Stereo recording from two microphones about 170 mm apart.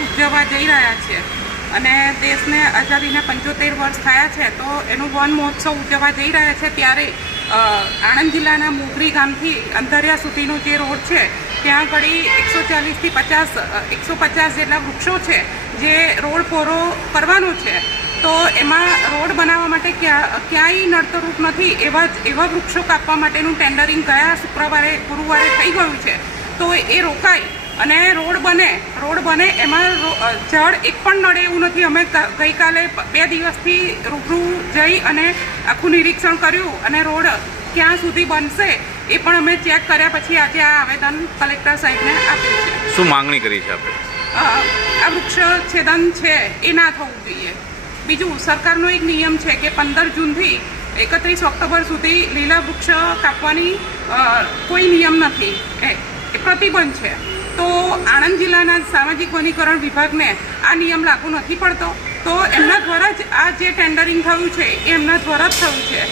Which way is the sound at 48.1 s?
15° left (ahead or behind).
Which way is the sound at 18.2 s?
15° left (ahead or behind).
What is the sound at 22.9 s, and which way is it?
A woman's voice, 15° left (ahead or behind).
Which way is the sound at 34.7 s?
15° left (ahead or behind).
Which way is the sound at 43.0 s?
5° left (ahead or behind).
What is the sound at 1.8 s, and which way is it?
A woman's voice, 20° left (ahead or behind).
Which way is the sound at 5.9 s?
15° left (ahead or behind).